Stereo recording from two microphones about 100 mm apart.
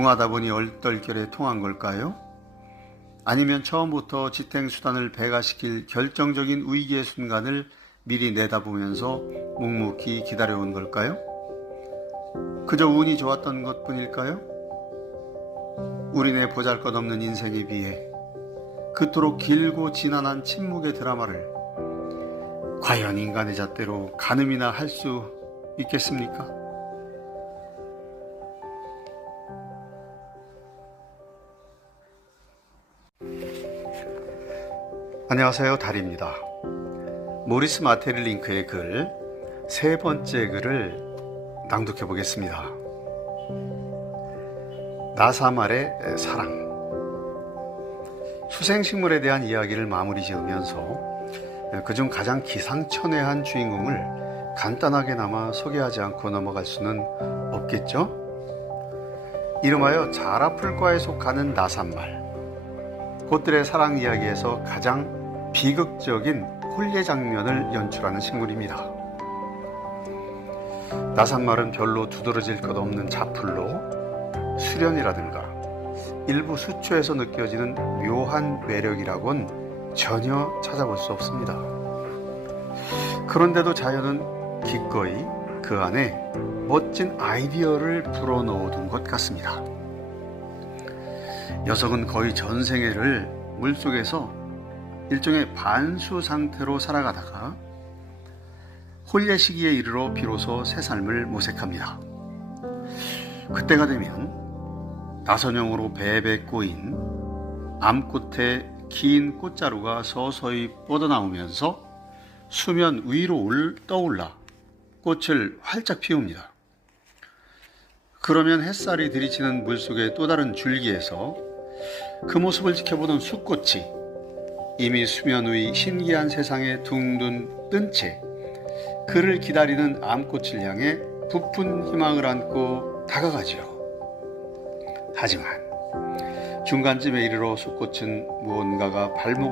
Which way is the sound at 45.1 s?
5° right (ahead or behind).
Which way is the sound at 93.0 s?
25° right (ahead or behind).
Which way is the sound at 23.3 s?
15° right (ahead or behind).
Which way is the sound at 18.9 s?
35° right (ahead or behind).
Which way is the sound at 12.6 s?
30° right (ahead or behind).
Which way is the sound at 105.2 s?
15° right (ahead or behind).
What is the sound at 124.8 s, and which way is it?
Speech, centre (ahead or behind).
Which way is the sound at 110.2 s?
Centre (ahead or behind).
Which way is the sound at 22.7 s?
20° right (ahead or behind).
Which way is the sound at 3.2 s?
30° right (ahead or behind).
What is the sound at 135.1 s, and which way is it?
Speech, 10° right (ahead or behind).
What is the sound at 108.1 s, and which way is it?
Speech, 15° right (ahead or behind).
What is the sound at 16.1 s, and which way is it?
Speech, 35° right (ahead or behind).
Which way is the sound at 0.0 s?
30° right (ahead or behind).